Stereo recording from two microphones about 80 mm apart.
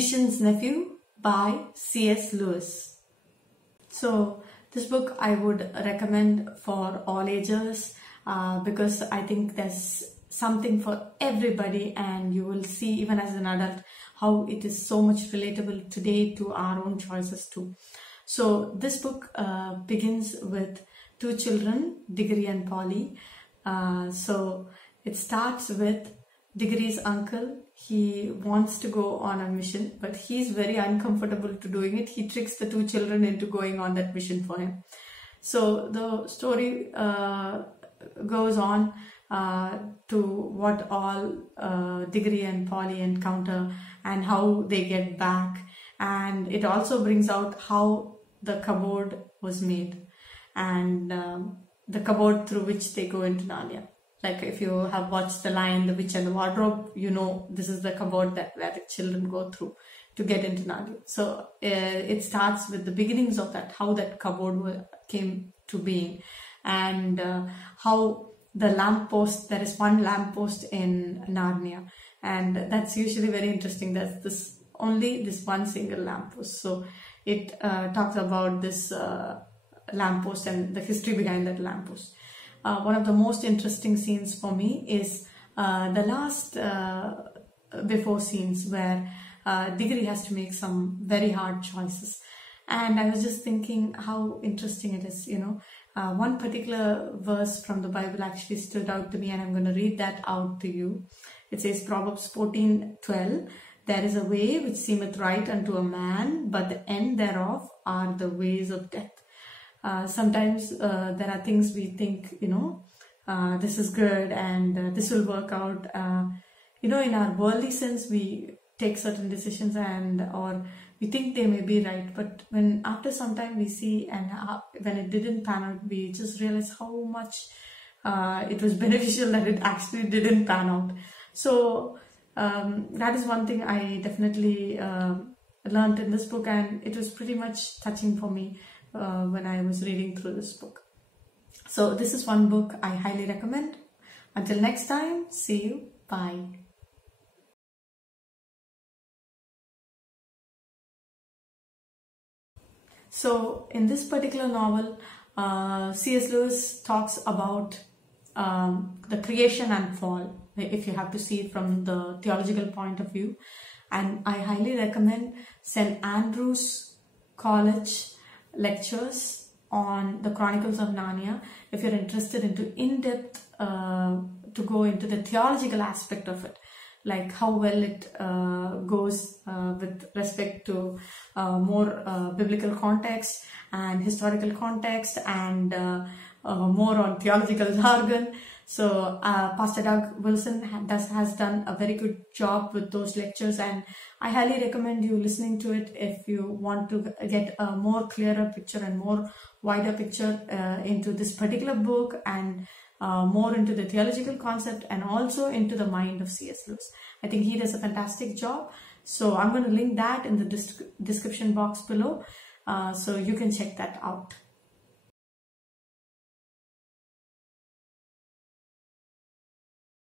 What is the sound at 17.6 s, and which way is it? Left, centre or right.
Speech, centre.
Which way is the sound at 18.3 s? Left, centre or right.
Centre.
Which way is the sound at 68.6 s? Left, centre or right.
Left.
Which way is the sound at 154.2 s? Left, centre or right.
Left.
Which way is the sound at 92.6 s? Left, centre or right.
Left.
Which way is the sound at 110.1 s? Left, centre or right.
Centre.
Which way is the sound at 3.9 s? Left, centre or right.
Left.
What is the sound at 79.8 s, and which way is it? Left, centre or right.
A woman's voice, left.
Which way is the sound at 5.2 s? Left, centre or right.
Centre.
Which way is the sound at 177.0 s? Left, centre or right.
Centre.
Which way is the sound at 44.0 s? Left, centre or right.
Centre.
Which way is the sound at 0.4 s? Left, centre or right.
Centre.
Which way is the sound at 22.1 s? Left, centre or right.
Left.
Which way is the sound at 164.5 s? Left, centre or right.
Centre.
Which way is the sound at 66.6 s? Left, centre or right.
Left.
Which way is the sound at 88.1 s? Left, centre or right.
Centre.